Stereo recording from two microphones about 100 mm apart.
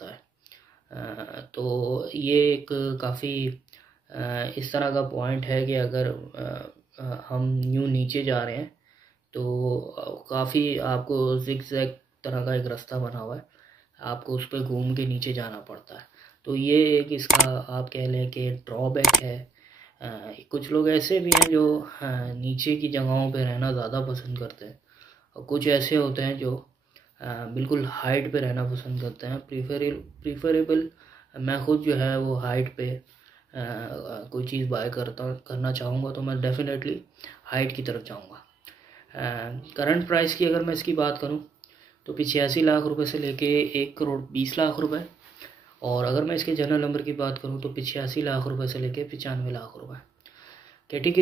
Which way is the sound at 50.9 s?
45° left (ahead or behind).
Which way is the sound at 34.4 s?
40° left (ahead or behind).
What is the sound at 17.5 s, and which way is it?
Speech, 35° left (ahead or behind).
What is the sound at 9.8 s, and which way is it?
Speech, 40° left (ahead or behind).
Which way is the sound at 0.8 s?
35° left (ahead or behind).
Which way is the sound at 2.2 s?
40° left (ahead or behind).